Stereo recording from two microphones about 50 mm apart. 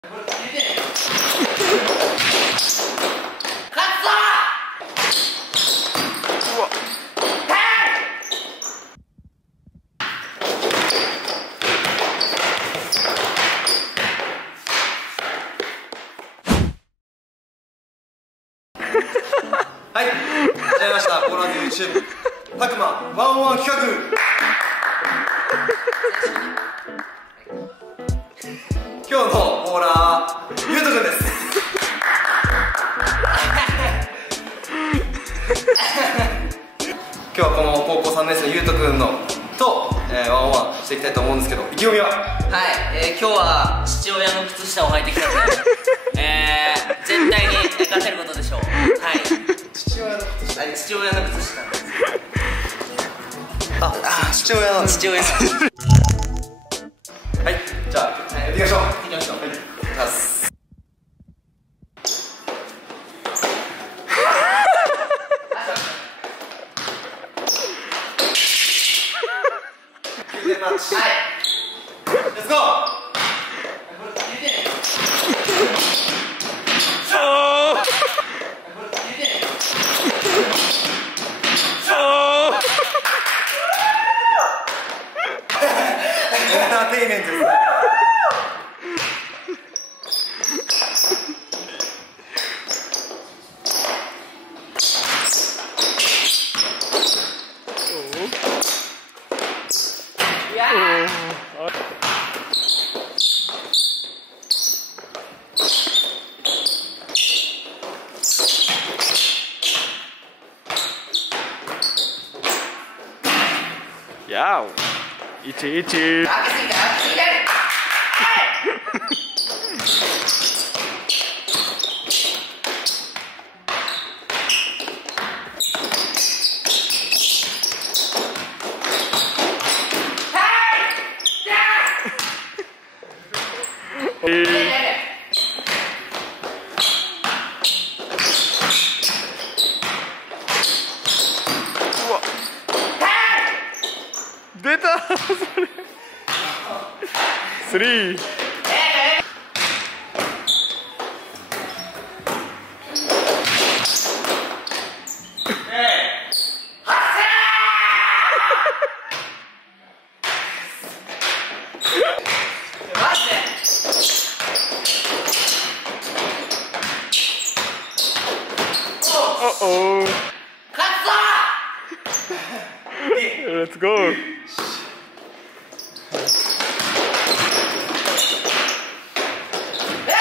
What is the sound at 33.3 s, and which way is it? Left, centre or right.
Music, centre.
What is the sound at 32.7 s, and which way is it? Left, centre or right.
Music, centre.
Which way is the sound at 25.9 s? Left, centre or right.
Centre.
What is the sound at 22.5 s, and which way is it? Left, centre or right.
A man's voice, centre.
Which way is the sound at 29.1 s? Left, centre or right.
Centre.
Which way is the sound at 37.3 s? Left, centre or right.
Centre.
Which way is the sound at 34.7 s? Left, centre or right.
Centre.